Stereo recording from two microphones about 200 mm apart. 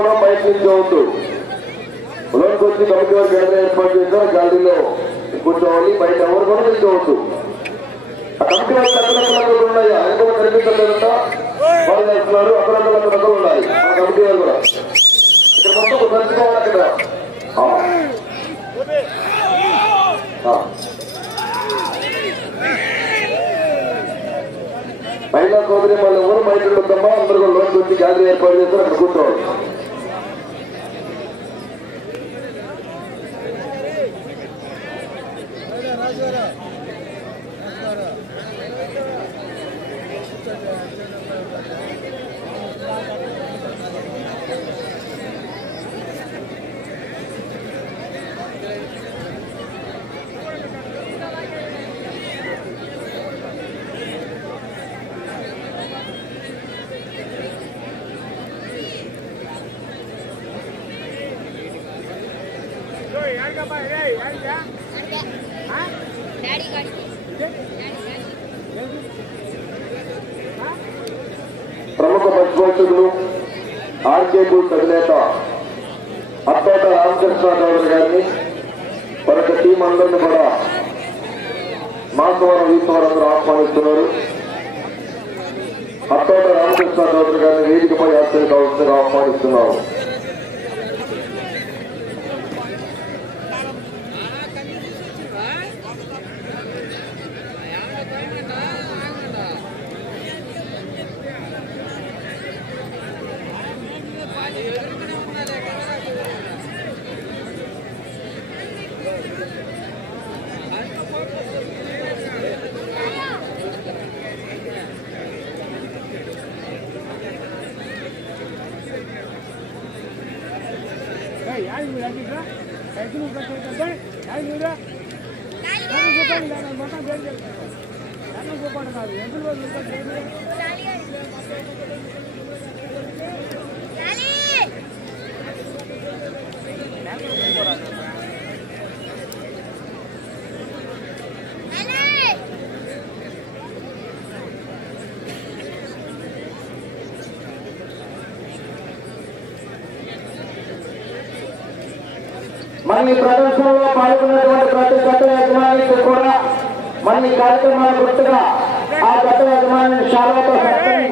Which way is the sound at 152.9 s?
Centre (ahead or behind).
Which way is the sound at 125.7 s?
50° right (ahead or behind).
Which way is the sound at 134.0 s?
50° right (ahead or behind).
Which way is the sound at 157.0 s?
Centre (ahead or behind).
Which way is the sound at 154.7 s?
5° right (ahead or behind).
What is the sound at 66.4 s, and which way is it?
Chatter, 45° right (ahead or behind).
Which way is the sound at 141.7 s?
50° right (ahead or behind).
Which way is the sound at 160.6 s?
15° right (ahead or behind).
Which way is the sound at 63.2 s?
15° right (ahead or behind).